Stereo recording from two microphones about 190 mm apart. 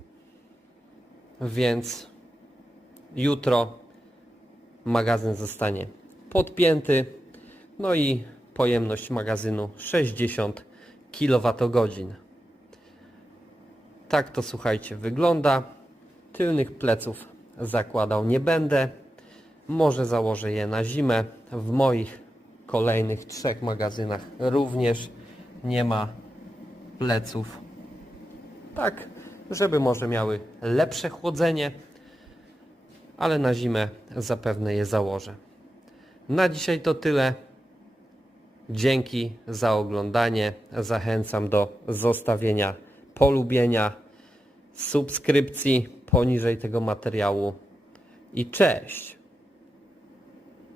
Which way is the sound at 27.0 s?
20° left (ahead or behind).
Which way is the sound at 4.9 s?
5° left (ahead or behind).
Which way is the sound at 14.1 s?
5° left (ahead or behind).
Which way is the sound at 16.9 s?
10° left (ahead or behind).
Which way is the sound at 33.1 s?
Centre (ahead or behind).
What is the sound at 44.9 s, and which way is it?
Speech, 5° left (ahead or behind).